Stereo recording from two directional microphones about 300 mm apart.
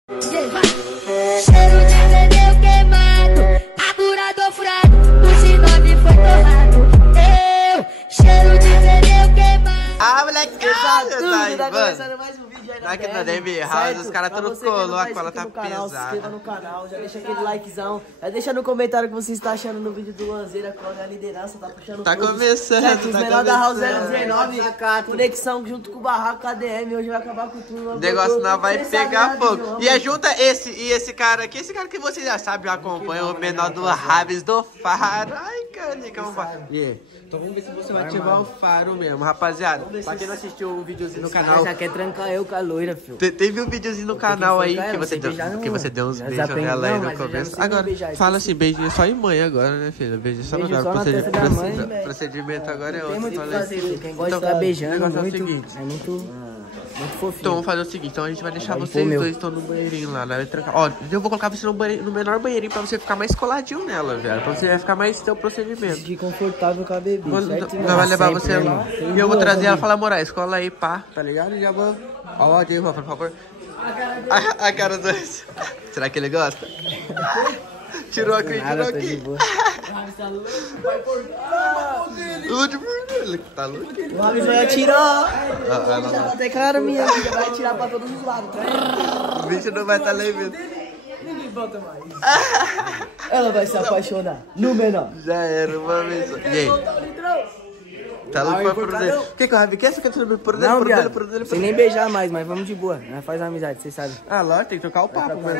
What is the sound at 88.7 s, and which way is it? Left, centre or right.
Speech, centre.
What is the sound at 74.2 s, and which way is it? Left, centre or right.
A man's voice, centre.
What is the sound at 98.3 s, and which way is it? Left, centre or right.
A man's voice, centre.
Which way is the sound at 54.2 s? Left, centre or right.
Centre.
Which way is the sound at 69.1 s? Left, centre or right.
Centre.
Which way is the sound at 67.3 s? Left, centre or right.
Centre.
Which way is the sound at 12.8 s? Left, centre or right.
Centre.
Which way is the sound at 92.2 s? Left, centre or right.
Centre.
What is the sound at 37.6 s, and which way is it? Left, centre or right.
Speech, centre.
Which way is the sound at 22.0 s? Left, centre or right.
Centre.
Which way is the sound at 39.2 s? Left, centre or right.
Centre.